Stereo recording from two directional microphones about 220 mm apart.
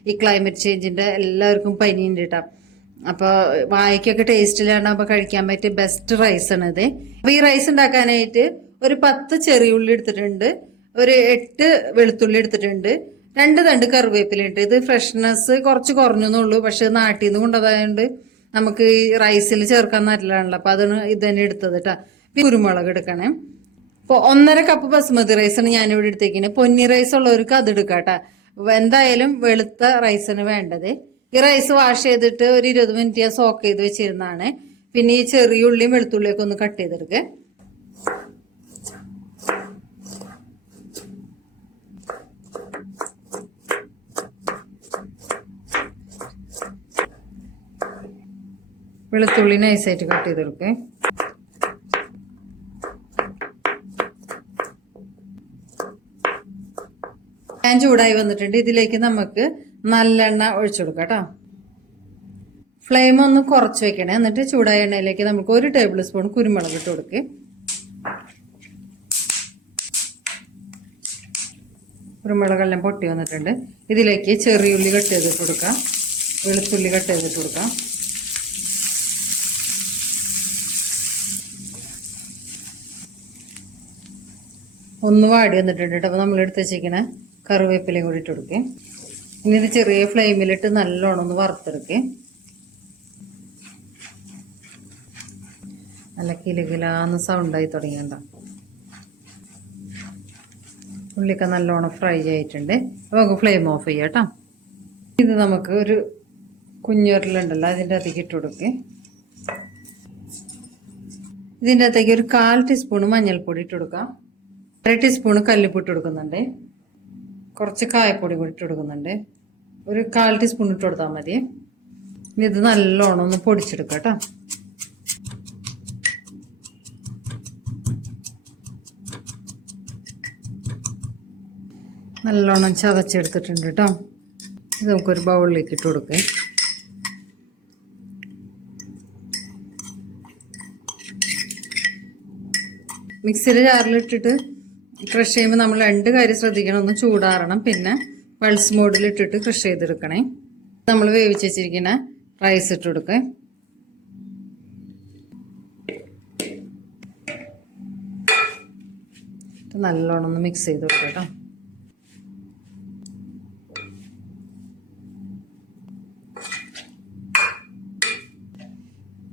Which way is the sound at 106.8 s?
45° right (ahead or behind).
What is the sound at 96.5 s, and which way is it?
Speech, 50° right (ahead or behind).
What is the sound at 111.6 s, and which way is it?
A woman's voice, 40° right (ahead or behind).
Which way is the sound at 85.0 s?
40° right (ahead or behind).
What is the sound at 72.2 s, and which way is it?
A woman's voice, 45° right (ahead or behind).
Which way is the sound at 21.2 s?
50° right (ahead or behind).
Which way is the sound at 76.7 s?
40° right (ahead or behind).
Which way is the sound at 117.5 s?
30° right (ahead or behind).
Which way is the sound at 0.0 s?
50° right (ahead or behind).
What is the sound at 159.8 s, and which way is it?
Dishes, 50° right (ahead or behind).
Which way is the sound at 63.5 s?
35° right (ahead or behind).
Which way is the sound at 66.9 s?
50° right (ahead or behind).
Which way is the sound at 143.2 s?
40° right (ahead or behind).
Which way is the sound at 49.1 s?
45° right (ahead or behind).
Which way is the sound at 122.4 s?
55° right (ahead or behind).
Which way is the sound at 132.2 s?
45° right (ahead or behind).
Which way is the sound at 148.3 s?
40° right (ahead or behind).